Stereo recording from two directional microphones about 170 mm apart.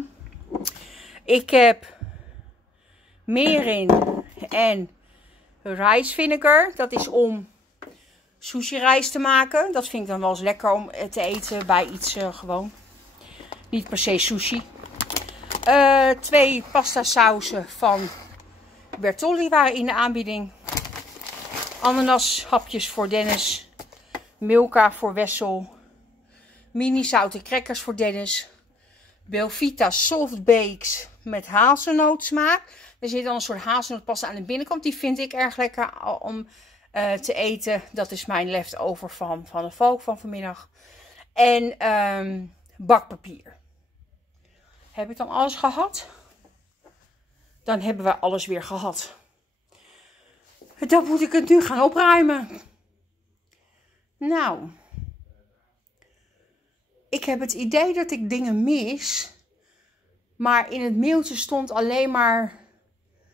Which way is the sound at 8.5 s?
5° left (ahead or behind).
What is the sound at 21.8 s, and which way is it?
Speech, centre (ahead or behind).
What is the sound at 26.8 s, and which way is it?
Speech, 5° left (ahead or behind).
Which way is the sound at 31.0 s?
10° left (ahead or behind).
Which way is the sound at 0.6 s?
Centre (ahead or behind).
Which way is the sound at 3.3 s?
10° right (ahead or behind).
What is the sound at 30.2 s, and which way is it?
Speech, 50° left (ahead or behind).